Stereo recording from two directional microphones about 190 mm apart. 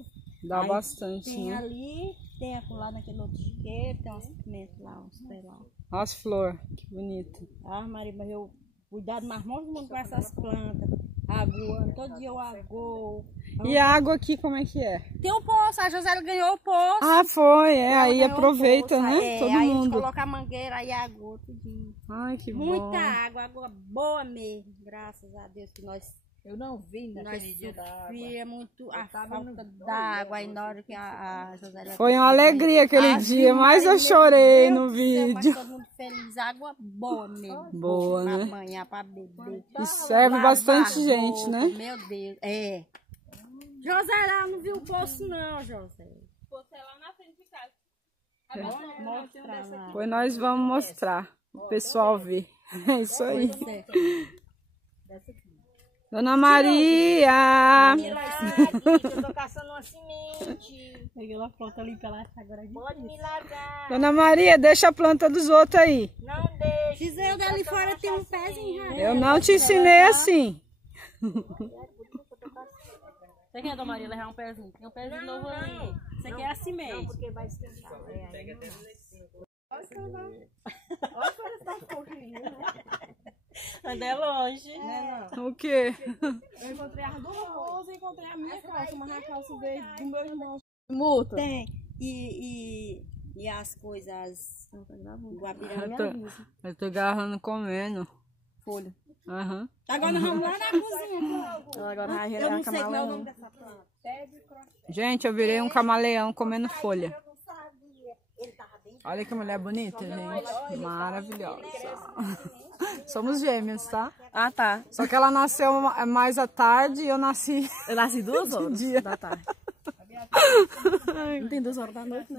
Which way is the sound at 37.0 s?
25° right (ahead or behind).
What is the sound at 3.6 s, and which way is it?
A woman's voice, 5° left (ahead or behind).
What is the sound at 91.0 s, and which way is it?
Speech, 20° left (ahead or behind).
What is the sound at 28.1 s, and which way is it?
Speech, 45° right (ahead or behind).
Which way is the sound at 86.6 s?
45° right (ahead or behind).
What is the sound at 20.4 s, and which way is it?
Speech, 5° right (ahead or behind).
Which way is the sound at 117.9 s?
10° left (ahead or behind).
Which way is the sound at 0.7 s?
Centre (ahead or behind).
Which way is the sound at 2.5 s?
35° left (ahead or behind).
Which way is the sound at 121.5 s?
15° left (ahead or behind).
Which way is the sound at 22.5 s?
45° right (ahead or behind).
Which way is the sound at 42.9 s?
45° left (ahead or behind).